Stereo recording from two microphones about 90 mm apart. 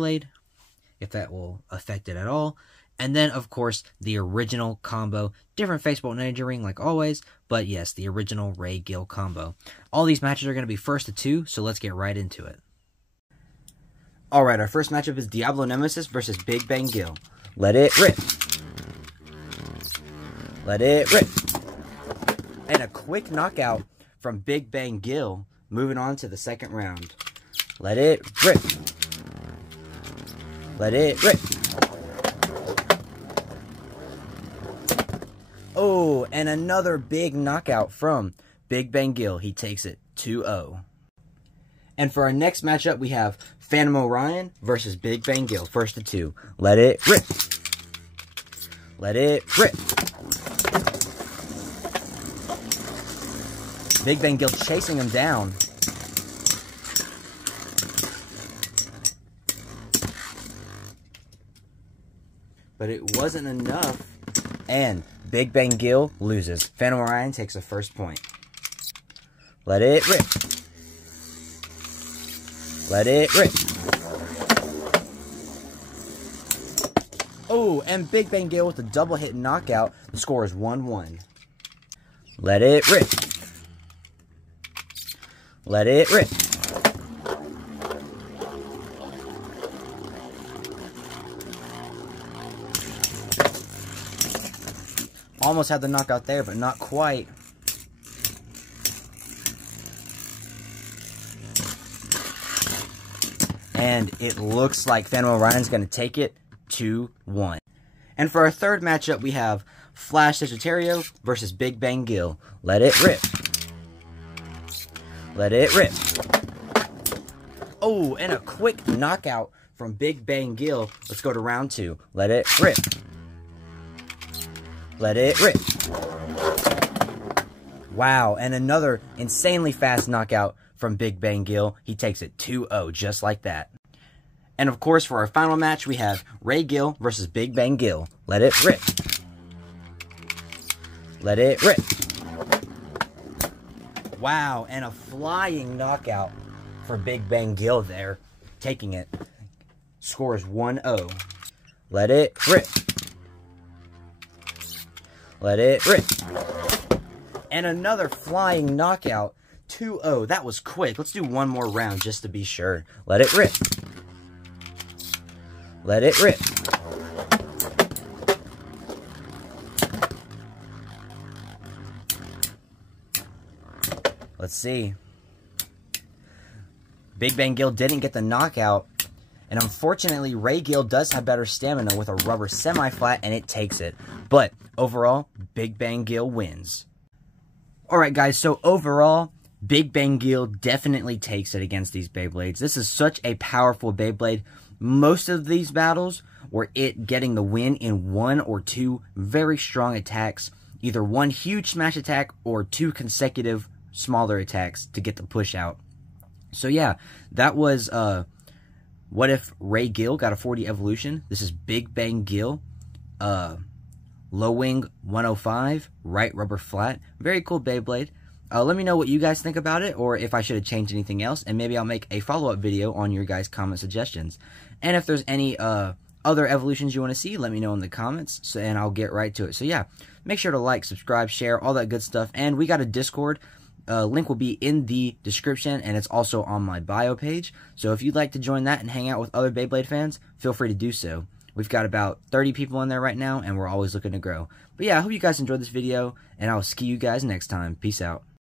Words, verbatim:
blade, if that will affect it at all. And then, of course, the original combo. Different Facebolt Ninja Ring, like always. But yes, the original Ray Gil combo. All these matches are going to be first to two, so let's get right into it. Alright, our first matchup is Diablo Nemesis versus Big Bang Gil. Let it rip. Let it rip. And a quick knockout from Big Bang Gil. Moving on to the second round. Let it rip. Let it rip. Oh, and another big knockout from Big Bang Gil. He takes it two oh. And for our next matchup, we have Phantom Orion versus Big Bang Gil. First to two. Let it rip. Let it rip. Big Bang Gil chasing him down. But it wasn't enough. And Big Bang Gil loses. Phantom Orion takes a first point. Let it rip. Let it rip. Oh, and Big Bang Gil with a double hit knockout. The score is one one. Let it rip. Let it rip. Almost had the knockout there, but not quite. And it looks like Phantom Orion's going to take it two one. And for our third matchup, we have Flash Sagittario versus Big Bang Gil. Let it rip. Let it rip. Oh, and a quick knockout from Big Bang Gil. Let's go to round two. Let it rip. Let it rip. Wow, and another insanely fast knockout from Big Bang Gil. He takes it two oh, just like that. And of course, for our final match, we have Ray Gil versus Big Bang Gil. Let it rip. Let it rip. Wow, and a flying knockout for Big Bang Gil there. Taking it. Score is one oh. Let it rip. Let it rip. And another flying knockout. two oh. That was quick. Let's do one more round just to be sure. Let it rip. Let it rip. Let's see. Big Bang Gil didn't get the knockout. And unfortunately, Ray Gil does have better stamina with a rubber semi-flat, and it takes it. But overall, Big Bang Gil wins. Alright guys, so overall, Big Bang Gil definitely takes it against these Beyblades. This is such a powerful Beyblade. Most of these battles were it getting the win in one or two very strong attacks. Either one huge smash attack or two consecutive smaller attacks to get the push out. So yeah, that was... uh. What if Ray Gil got a forty evolution? This is Big Bang Gil. Uh, low wing one oh five. Right rubber flat. Very cool Beyblade. Uh, let me know what you guys think about it, or if I should have changed anything else, and maybe I'll make a follow-up video on your guys' comment suggestions. And if there's any uh, other evolutions you want to see, let me know in the comments, so, and I'll get right to it. So yeah, make sure to like, subscribe, share, all that good stuff. And we got a Discord. Uh, link will be in the description, and it's also on my bio page. So if you'd like to join that and hang out with other Beyblade fans, feel free to do so. We've got about thirty people in there right now, and we're always looking to grow. But yeah, I hope you guys enjoyed this video, and I'll see you guys next time. Peace out.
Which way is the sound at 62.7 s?
30° left (ahead or behind).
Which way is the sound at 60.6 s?
15° left (ahead or behind).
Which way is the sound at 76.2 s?
5° left (ahead or behind).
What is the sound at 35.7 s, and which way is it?
Speech, 35° left (ahead or behind).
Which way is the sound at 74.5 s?
15° left (ahead or behind).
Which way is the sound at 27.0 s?
70° left (ahead or behind).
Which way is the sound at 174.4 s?
30° left (ahead or behind).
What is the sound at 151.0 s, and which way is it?
Speech, 30° left (ahead or behind).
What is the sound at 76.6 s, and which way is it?
Keys jangling, 30° left (ahead or behind).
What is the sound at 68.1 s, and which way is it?
Typing, 35° left (ahead or behind).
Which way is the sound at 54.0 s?
35° left (ahead or behind).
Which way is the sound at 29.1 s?
10° left (ahead or behind).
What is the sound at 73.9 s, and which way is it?
Skateboard, 20° left (ahead or behind).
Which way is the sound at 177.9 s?
35° left (ahead or behind).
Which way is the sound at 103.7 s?
35° left (ahead or behind).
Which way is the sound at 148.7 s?
25° left (ahead or behind).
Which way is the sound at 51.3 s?
5° left (ahead or behind).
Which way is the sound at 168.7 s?
15° left (ahead or behind).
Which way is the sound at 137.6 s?
20° left (ahead or behind).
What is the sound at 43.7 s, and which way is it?
Speech, 35° left (ahead or behind).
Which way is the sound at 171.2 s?
15° left (ahead or behind).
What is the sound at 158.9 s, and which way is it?
Speech, 45° left (ahead or behind).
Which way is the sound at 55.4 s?
20° left (ahead or behind).